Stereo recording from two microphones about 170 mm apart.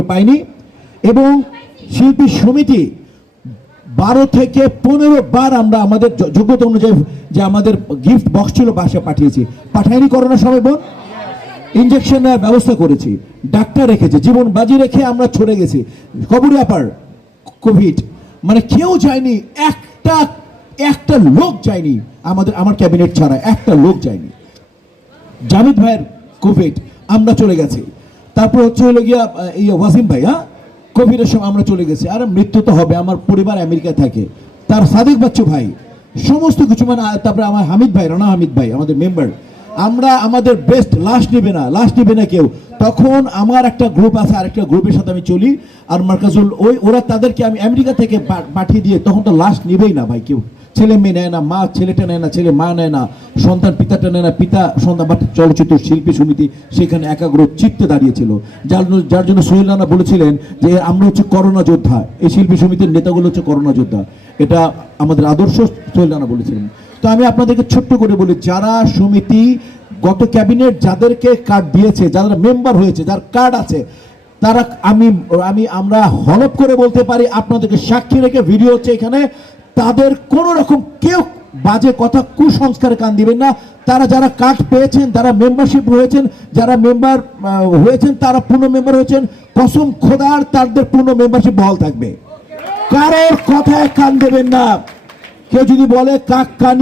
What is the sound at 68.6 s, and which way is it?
A man's voice, 25° left (ahead or behind).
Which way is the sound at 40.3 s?
5° left (ahead or behind).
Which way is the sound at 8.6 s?
20° left (ahead or behind).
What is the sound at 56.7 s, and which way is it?
A man's voice, 25° left (ahead or behind).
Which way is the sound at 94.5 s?
20° left (ahead or behind).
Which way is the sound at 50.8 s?
25° left (ahead or behind).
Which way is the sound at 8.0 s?
5° left (ahead or behind).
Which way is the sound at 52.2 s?
Centre (ahead or behind).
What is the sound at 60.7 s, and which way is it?
A man's voice, 25° left (ahead or behind).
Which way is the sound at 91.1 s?
25° left (ahead or behind).